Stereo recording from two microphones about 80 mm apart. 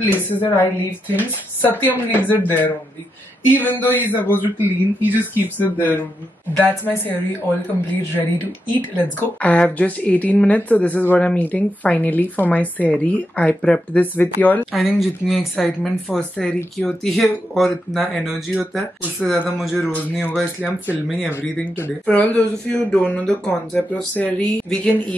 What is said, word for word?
places that I leave things, Satyam leaves it there only. Even though he's supposed to clean, he just keeps it there only. That's my sehri, all complete, ready to eat. Let's go. I have just eighteen minutes, so this is what I'm eating finally for my sehri. I prepped this with y'all. I think jitni excitement first sehri ki hoti hai aur itna energy hota hai, usse zyada mujhe roz nahi hoga, isliye I'm filming everything today. For all those of you who don't know the concept of sehri, we can eat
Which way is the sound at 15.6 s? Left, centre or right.
Centre.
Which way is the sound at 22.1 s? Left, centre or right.
Centre.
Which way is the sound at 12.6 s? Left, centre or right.
Centre.